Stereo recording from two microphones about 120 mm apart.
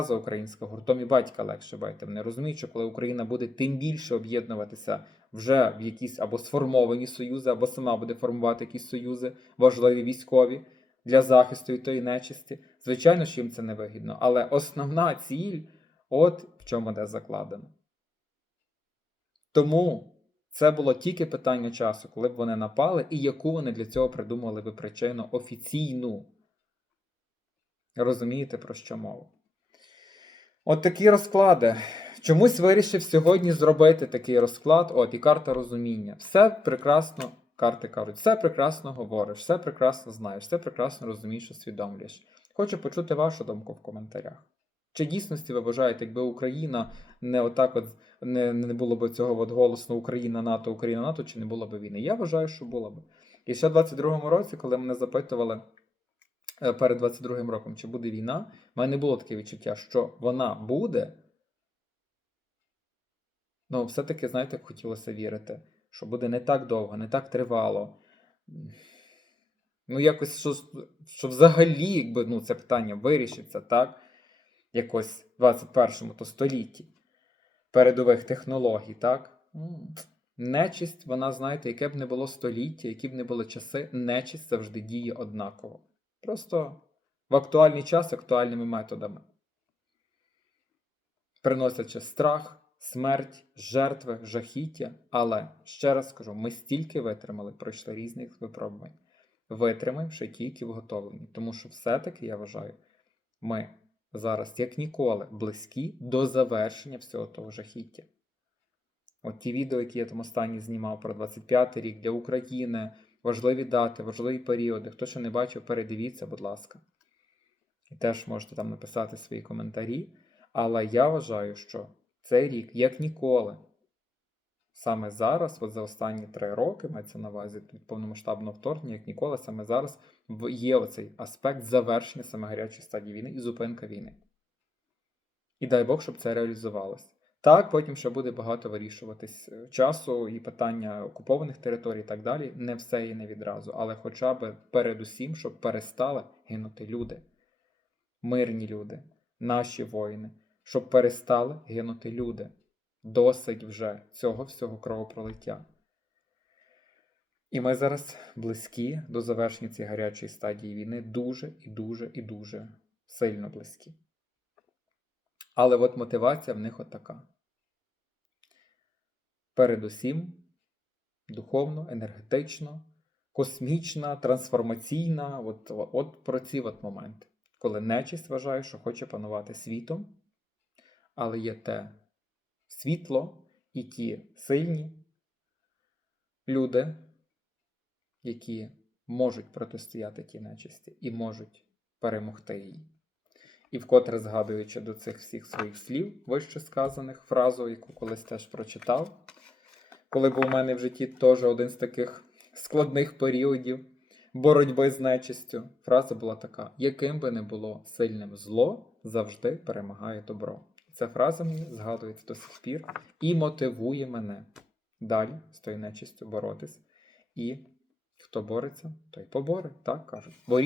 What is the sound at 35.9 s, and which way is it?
Speech, 40° left (ahead or behind).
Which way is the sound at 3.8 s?
35° right (ahead or behind).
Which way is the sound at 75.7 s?
35° right (ahead or behind).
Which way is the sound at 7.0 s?
40° right (ahead or behind).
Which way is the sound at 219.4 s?
40° right (ahead or behind).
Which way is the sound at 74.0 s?
35° right (ahead or behind).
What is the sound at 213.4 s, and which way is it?
Speech, 40° right (ahead or behind).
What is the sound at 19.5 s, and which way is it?
Speech, 35° right (ahead or behind).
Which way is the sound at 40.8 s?
35° right (ahead or behind).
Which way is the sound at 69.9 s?
40° right (ahead or behind).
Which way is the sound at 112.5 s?
40° left (ahead or behind).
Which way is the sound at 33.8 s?
40° left (ahead or behind).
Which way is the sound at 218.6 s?
40° left (ahead or behind).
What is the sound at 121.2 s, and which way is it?
Speech, 35° right (ahead or behind).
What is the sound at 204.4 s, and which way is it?
Speech, 40° right (ahead or behind).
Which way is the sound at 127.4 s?
40° left (ahead or behind).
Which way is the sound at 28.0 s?
40° left (ahead or behind).